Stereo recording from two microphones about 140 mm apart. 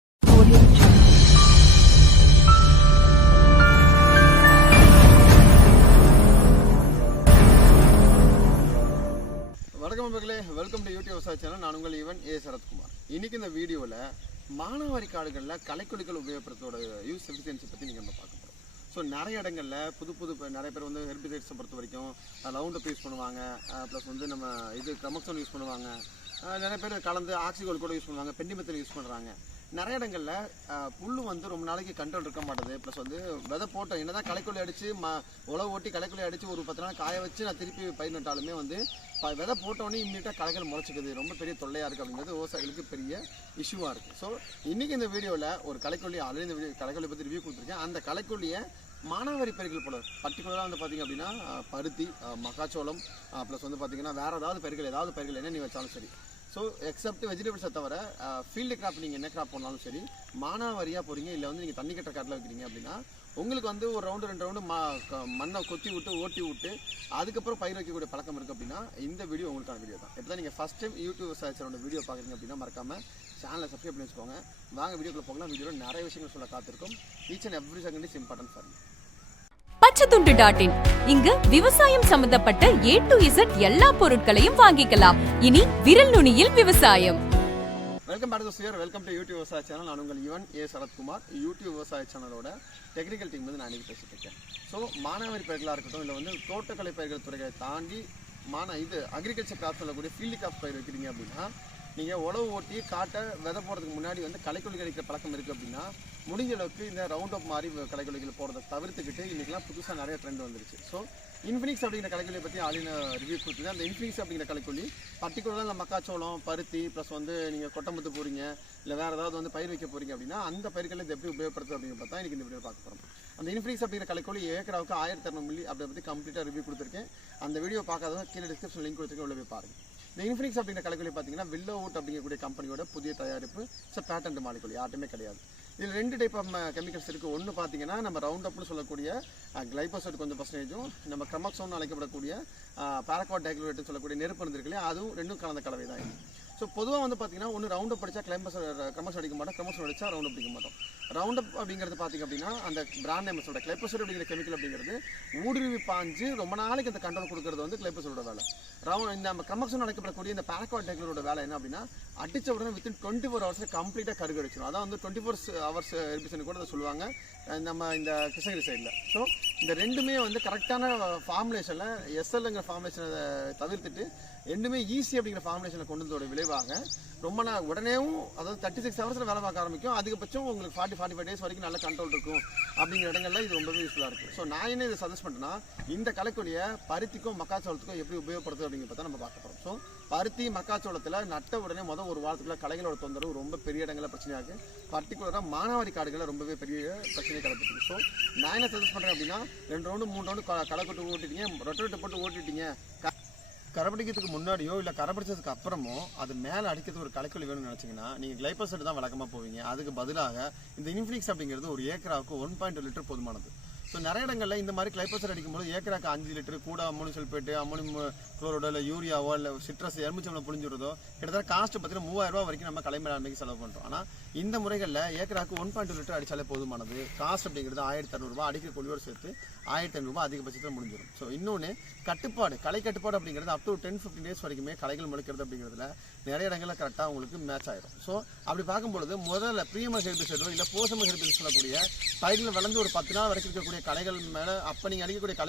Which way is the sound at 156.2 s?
Centre (ahead or behind).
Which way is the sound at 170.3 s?
5° right (ahead or behind).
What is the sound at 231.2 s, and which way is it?
Speech, centre (ahead or behind).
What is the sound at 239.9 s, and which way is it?
Speech, 15° right (ahead or behind).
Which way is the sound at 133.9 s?
Centre (ahead or behind).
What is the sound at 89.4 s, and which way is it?
Speech, 5° right (ahead or behind).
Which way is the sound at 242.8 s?
5° right (ahead or behind).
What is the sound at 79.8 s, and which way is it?
Speech, centre (ahead or behind).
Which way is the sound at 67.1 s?
5° right (ahead or behind).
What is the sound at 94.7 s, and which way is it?
Speech, 5° right (ahead or behind).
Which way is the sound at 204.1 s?
10° right (ahead or behind).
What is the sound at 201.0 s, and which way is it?
Speech, centre (ahead or behind).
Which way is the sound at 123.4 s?
Centre (ahead or behind).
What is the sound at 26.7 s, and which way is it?
Speech, centre (ahead or behind).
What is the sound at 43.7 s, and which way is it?
Speech, centre (ahead or behind).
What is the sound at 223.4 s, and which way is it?
Speech, centre (ahead or behind).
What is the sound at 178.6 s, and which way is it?
Speech, 5° right (ahead or behind).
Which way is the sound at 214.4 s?
5° right (ahead or behind).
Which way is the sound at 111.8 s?
5° right (ahead or behind).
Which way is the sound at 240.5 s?
Centre (ahead or behind).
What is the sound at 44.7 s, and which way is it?
Speech, centre (ahead or behind).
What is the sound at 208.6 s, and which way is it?
A man's voice, 40° right (ahead or behind).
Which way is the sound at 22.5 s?
Centre (ahead or behind).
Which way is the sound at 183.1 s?
Centre (ahead or behind).